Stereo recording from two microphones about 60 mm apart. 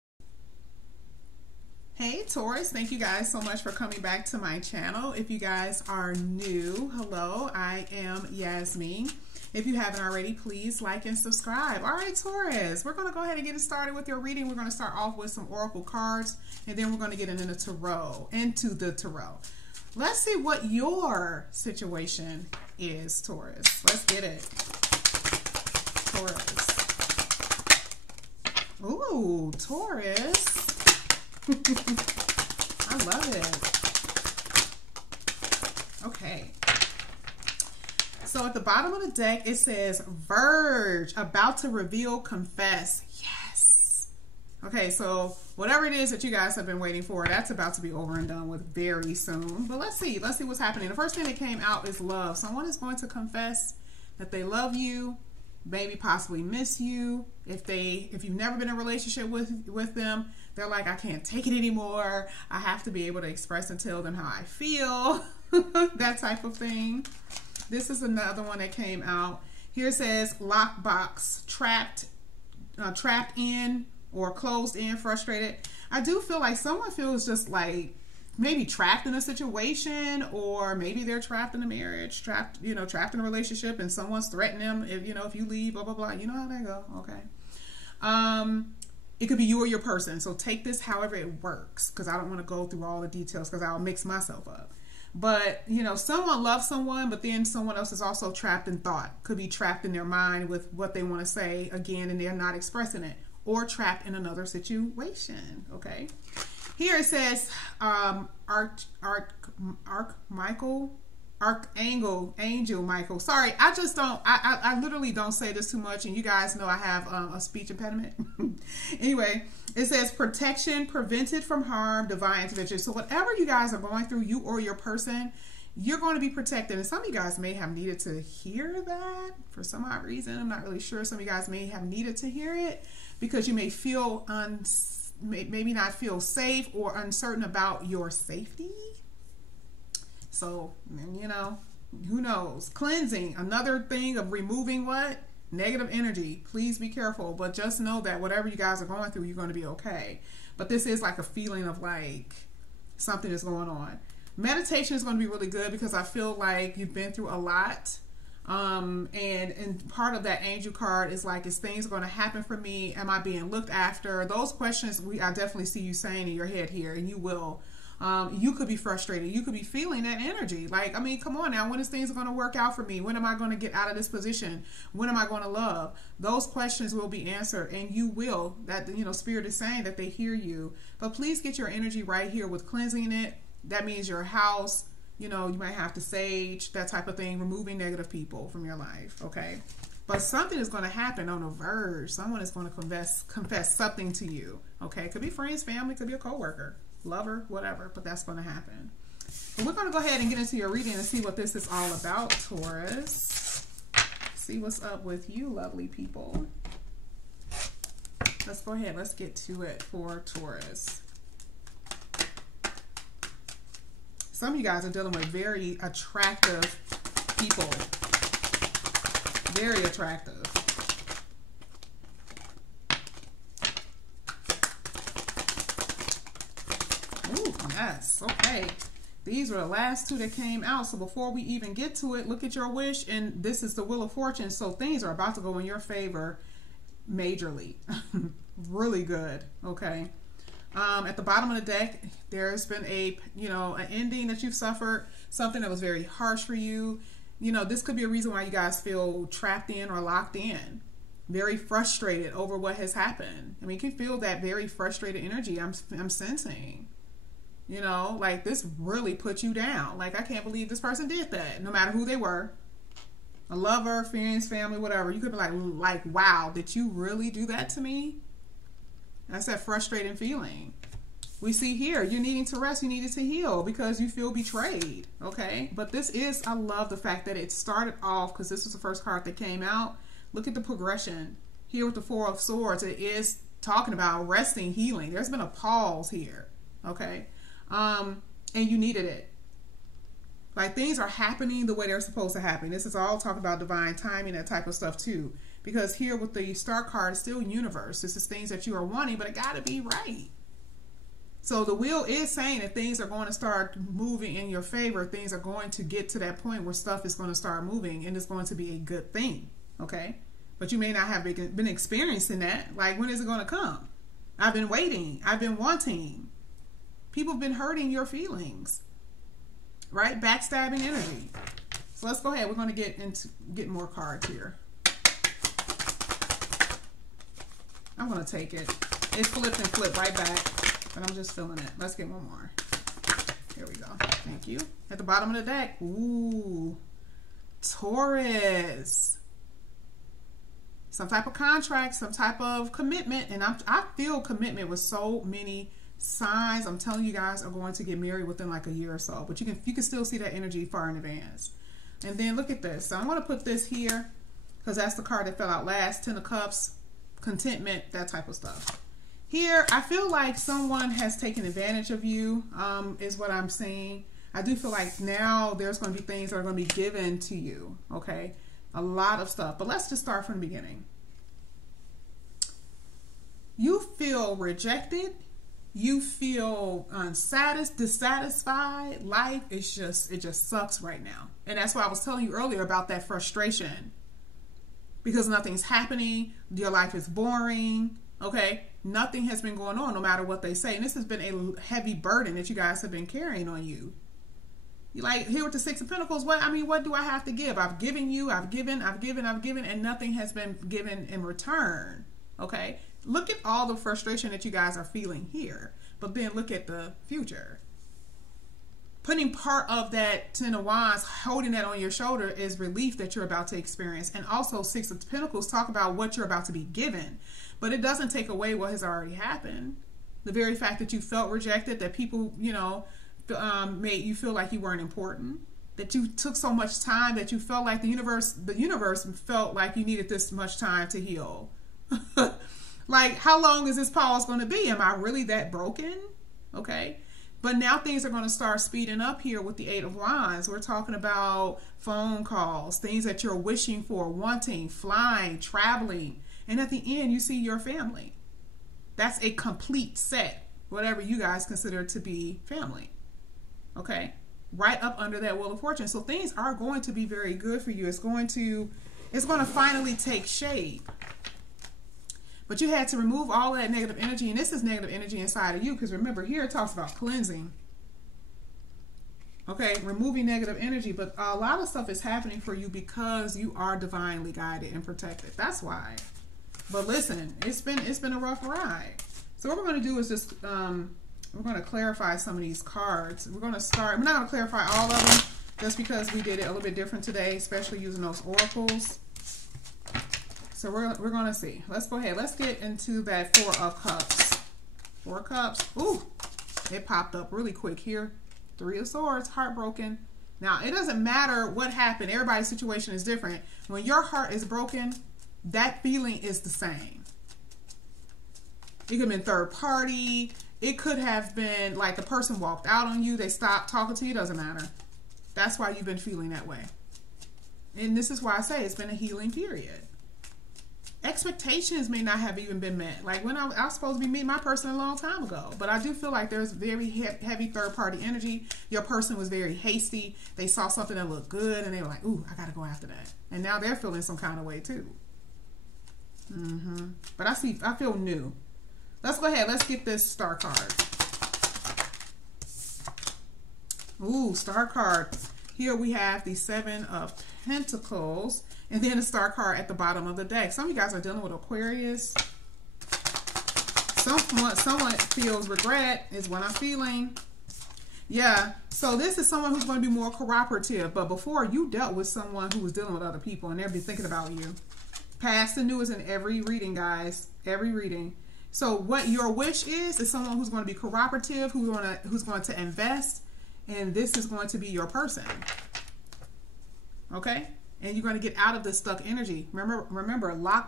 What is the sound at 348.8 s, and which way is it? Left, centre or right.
A woman's voice, right.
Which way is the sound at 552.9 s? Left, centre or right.
Right.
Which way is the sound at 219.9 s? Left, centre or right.
Right.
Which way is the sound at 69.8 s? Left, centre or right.
Right.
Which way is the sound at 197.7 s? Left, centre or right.
Right.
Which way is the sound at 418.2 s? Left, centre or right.
Right.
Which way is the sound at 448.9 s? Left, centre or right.
Right.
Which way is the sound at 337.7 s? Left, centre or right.
Right.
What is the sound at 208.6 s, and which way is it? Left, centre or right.
A woman's voice, right.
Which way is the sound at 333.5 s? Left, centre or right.
Right.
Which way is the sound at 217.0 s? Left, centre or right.
Right.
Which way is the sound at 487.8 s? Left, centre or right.
Right.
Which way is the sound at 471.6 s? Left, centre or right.
Right.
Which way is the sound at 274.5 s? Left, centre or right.
Right.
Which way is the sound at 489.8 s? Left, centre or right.
Right.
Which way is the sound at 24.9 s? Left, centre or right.
Right.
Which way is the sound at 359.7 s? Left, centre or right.
Right.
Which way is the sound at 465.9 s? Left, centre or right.
Right.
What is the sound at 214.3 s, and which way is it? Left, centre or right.
Speech, right.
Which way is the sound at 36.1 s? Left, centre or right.
Right.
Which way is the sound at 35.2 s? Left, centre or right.
Right.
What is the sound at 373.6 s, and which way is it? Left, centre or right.
A woman's voice, right.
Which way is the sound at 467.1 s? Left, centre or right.
Right.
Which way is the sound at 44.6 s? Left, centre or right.
Right.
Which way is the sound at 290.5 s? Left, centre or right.
Right.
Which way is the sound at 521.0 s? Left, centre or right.
Right.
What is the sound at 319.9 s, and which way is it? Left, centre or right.
Speech, right.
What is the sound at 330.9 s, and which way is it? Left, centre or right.
Speech, right.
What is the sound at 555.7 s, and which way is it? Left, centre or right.
Speech, right.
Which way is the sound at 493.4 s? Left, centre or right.
Right.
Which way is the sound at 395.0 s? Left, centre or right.
Right.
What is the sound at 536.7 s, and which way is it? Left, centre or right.
Speech, right.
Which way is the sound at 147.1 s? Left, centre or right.
Right.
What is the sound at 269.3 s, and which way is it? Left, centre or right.
A woman's voice, right.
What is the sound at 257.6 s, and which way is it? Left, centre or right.
Speech, right.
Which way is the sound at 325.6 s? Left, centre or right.
Right.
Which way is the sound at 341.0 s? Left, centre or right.
Right.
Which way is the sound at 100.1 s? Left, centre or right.
Right.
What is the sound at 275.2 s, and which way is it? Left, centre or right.
Speech, right.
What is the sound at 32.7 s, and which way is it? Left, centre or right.
Speech, right.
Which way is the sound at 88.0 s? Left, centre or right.
Right.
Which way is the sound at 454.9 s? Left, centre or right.
Right.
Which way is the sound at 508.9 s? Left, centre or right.
Right.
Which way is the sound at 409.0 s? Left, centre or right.
Right.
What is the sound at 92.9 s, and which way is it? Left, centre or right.
Speech, right.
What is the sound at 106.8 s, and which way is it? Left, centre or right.
Speech, right.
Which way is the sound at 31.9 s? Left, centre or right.
Right.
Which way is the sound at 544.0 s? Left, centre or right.
Right.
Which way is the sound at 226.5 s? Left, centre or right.
Right.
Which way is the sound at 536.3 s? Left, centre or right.
Right.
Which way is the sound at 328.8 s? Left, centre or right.
Right.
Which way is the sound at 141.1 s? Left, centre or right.
Right.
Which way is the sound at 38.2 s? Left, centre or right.
Right.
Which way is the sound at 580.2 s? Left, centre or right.
Right.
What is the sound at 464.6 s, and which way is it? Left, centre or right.
Speech, right.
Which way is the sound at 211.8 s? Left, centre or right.
Right.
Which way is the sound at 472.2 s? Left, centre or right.
Right.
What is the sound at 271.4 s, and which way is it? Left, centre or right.
Speech, right.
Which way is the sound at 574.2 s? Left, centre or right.
Right.